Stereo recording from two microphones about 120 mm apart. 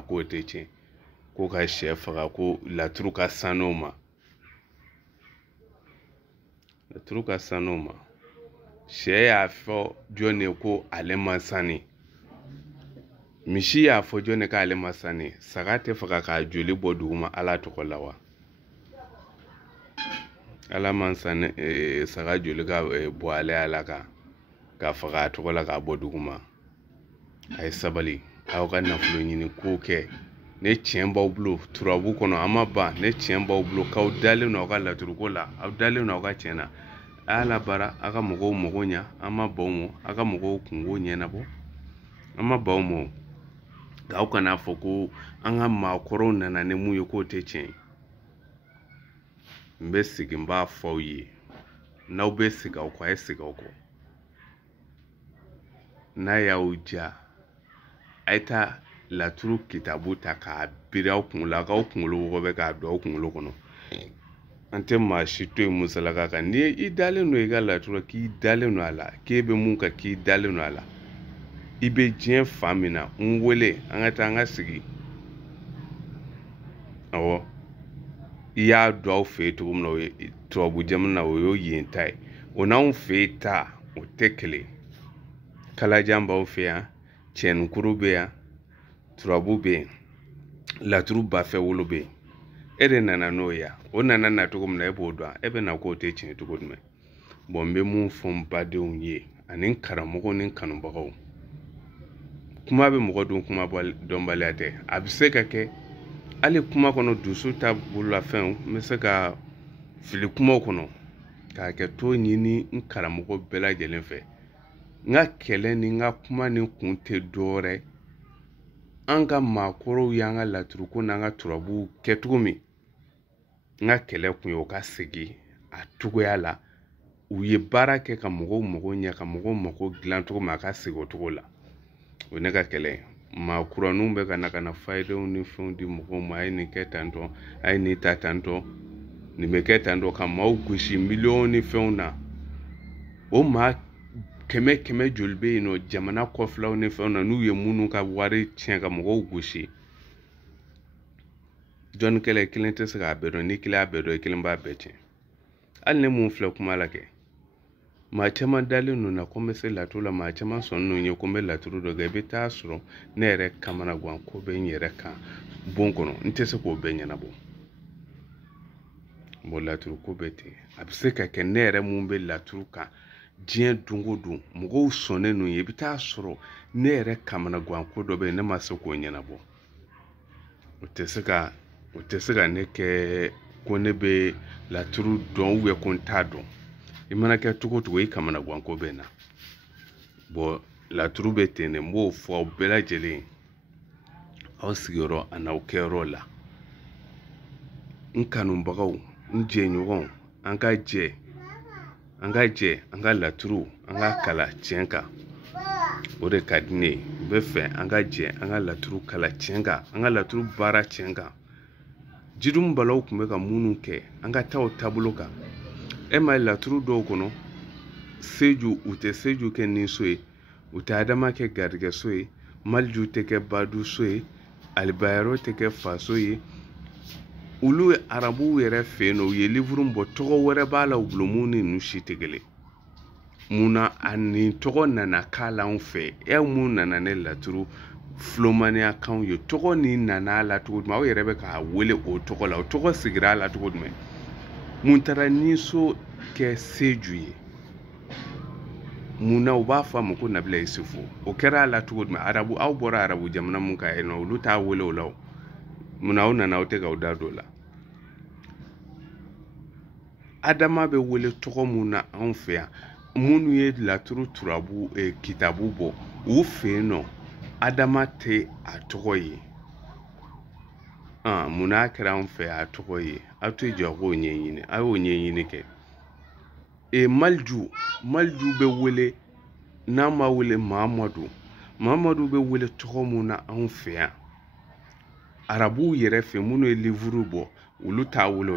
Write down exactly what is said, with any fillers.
k'o tɛ tiɲɛ ko ka sɛ faga ko laturu ka sanu ma laturu ka sanu ma sɛ y'a fɔ jɔn ye ko ale ma sani misi y'a fɔ jɔn ye ko ale ma sani saga tɛ faga k'a joli bɔ duguma ala tɔgɔ la wa ala man sani e, saga joli ka e, bɔ ale ala ka ka faga tɔgɔ la k'a bɔ duguma a ye sabali aw ka nafolo ɲini ko kɛ ne tiɲɛ b'aw bolo turabu kɔnɔ a ma ban ne tiɲɛ b'aw bolo k'aw dalen n'aw ka laturuko la aw dalen n'aw ka tiɲɛ na a la bara a ka mɔgɔw mɔgɔ ɲa a ma baw mɔ a ka mɔgɔw kungo ɲɛnabɔ a ma baw mɔ k'aw kana fɔ ko an ka maakɔrɔw nana ni mun ye k'o tɛ tiɲɛ n bɛ segin n b'a fɔ aw ye n'aw bɛ segin aw kɔ a ye segin aw kɔ n'a y'aw diya a ye taa laturu kitabu ta k'a biri aw kunkolo a k'aw kunkolo wɔgɔbɛ k'a don aw kunkolo kɔnɔ an tɛ maa si to yen musalaka kan ni i dalen don i ka laturu k'i dalen don a la k'e bɛ mun kan k'i dalen don a la i bɛ diɲɛ fan min na n wele an ka taa an ka sigi awɔ i y'a dɔn aw fɛ yen cogo min na o ye tubabu jamana na o y'o yen ta ye o n'anw fɛ yen ta o tɛ kelen kalajan b'aw fɛ yan cɛnikuru bɛ yan turabu bɛ yen laturu bafɛ wolo bɛ yen e de nana n'o ye o nana na cogo min na e b'o dɔn e bɛ na k'o tɛ tiɲɛ cogo jumɛn bon n bɛ mun fɔ n badenw ye ani n karamɔgɔw ni n kanubagaw kuma bɛ mɔgɔ don kuma dɔnbaliya tɛ a bɛ se ka kɛ hali kuma kɔnɔ dusu ta bololafɛnw n bɛ se ka fili kumaw kɔnɔ k'a kɛ to ɲini n karamɔgɔ bɛɛ lajɛlen fɛ n ka kɛlɛ ni n ka kuma ni kun tɛ dɔwɛrɛ an ka maakɔrɔw y'an ka laturuko n'an ka turabuw kɛ cogo min n ka kɛlɛ kun ye o ka segin a cogoya la u ye baara kɛ ka mɔgɔw mago ɲɛ ka mɔgɔw mago dilan cogo min a ka segin o cogo la o ne ka kɛlɛ maa kuraninw bɛ ka na ka na fayidaw ni fɛnw di mɔgɔw ma a ye nin kɛ tantɔ a ye nin ta tantɔ nin bɛ kɛ tantɔ ka maaw gosi miliyɔn ni fɛnw na o maa kɛmɛ kɛmɛ joli bɛ yen nɔ jamana kɔfilaw ni fɛnw na n'u ye minnu ka wari tiɲɛ ka mɔgɔw gosi jɔnni kɛlɛ kelen tɛ se k'a bɛɛ dɔn ni kelen y'a bɛɛ dɔn i kelen b'a bɛɛ tiɲɛ hali ne mun filɛ kuma la kɛ maa caman dalen ninnu na ko n bɛ se laturu la maa caman sɔnni ninnu ye ko n bɛ laturu dɔ kɛ i bɛ taa sɔrɔ ne yɛrɛ kamana gan ko bɛ n yɛrɛ kan bon kɔnɔ n tɛ se k'o bɛɛ ɲɛnabɔ bon laturu ko bɛ ten a bɛ se ka kɛ ne yɛrɛ mun bɛ laturu kan diɲɛ don o don mɔgɔw sɔnnen ninnu ye i bɛ taa sɔrɔ ne yɛrɛ kamana gan ko dɔ bɛ yen ne ma se k'o ɲɛnabɔ o tɛ se ka o tɛ se ka ne kɛ ko ne bɛ laturu dɔn ubiyɛn ko n t'a dɔn i mana kɛ cogo o cogo i kamana gan ko bɛ na bon laturu bɛ ten de n b'o fɔ aw bɛɛ lajɛlen aw sigiyɔrɔ a n'aw kɛyɔrɔ la n kanubagaw n jɛɲɔgɔnw an ka jɛ an ka jɛ an ka laturu an ka kala tiɲɛ kan o de ka di ne ye n bɛ fɛ an ka jɛ an ka laturu kala tiɲɛ kan an ka laturu baara tiɲɛ kan jidun balaw tun bɛ ka minnu kɛ an ka taa o taabolo kan e ma laturu dɔw kɔnɔ seju u tɛ seju kɛ ninso ye u tɛ adama kɛ garijɛso ye maliju tɛ kɛ baduso ye alibayɔrɔ tɛ kɛ faso ye olu arabuw yɛrɛ fɛ yen nɔ u ye livuru bɔ tɔgɔ wɛrɛ b'a la u bolo mun ni ninnu si tɛ kelen munna a nin tɔgɔ nana k'a la anw fɛ e mun nana ne laturu filomaniya kanw ye tɔgɔ nin nana a la cogo jumɛn aw yɛrɛ bɛ k'a wele o tɔgɔ la o tɔgɔ sigira a la cogo jumɛn mun taara ninso kɛ seju ye munna u b'a fɔ a ma ko nabila yusufu o kɛra a la cogo jumɛn arabu aw bɔra arabu jamana mun kan yen nɔ olu t'a wele o la o munna aw nana aw tɛ k'aw da don o la adama bɛ wele tɔgɔ mun na anw fɛ yan minnu ye laturu turabu eh, kitabu bɔ u fɛ yen nɔ adama tɛ a tɔgɔ ye ah munna a kɛra anw fɛ a tɔgɔ ye aw to jɔ k'o ɲɛɲini a y'o ɲɛɲini kɛ e maliju maliju bɛ wele n'an b'a wele mahamadu mahamadu bɛ wele tɔgɔ mun na anw fɛ yan arabuw yɛrɛ fɛ minnu ye livuru bɔ olu t'a wele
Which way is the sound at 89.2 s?
5° right (ahead or behind).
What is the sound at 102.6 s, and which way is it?
A man's voice, 10° left (ahead or behind).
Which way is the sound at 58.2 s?
5° left (ahead or behind).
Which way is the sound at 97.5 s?
20° left (ahead or behind).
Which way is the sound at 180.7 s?
5° left (ahead or behind).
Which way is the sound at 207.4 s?
Centre (ahead or behind).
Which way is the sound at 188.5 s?
10° left (ahead or behind).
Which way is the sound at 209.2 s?
Centre (ahead or behind).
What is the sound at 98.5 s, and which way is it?
Speech, 5° left (ahead or behind).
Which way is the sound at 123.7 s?
Centre (ahead or behind).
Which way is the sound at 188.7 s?
Centre (ahead or behind).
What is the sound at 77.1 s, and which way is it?
Speech, 5° left (ahead or behind).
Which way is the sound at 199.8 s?
15° left (ahead or behind).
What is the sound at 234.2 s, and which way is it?
Speech, 10° left (ahead or behind).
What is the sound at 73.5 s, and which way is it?
Speech, 5° left (ahead or behind).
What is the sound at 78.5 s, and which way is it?
Speech, 5° left (ahead or behind).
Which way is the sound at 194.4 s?
5° left (ahead or behind).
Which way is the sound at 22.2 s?
Centre (ahead or behind).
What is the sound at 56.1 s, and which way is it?
Speech, 5° left (ahead or behind).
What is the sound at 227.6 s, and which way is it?
Speech, 5° left (ahead or behind).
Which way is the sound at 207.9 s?
15° left (ahead or behind).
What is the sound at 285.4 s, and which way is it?
Speech, centre (ahead or behind).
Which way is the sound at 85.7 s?
Centre (ahead or behind).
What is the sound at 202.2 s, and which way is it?
A child's voice, 5° left (ahead or behind).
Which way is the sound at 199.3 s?
15° left (ahead or behind).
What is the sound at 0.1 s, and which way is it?
Speech, centre (ahead or behind).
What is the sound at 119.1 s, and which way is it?
Speech, 15° left (ahead or behind).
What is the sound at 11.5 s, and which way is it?
Speech, centre (ahead or behind).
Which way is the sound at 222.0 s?
5° right (ahead or behind).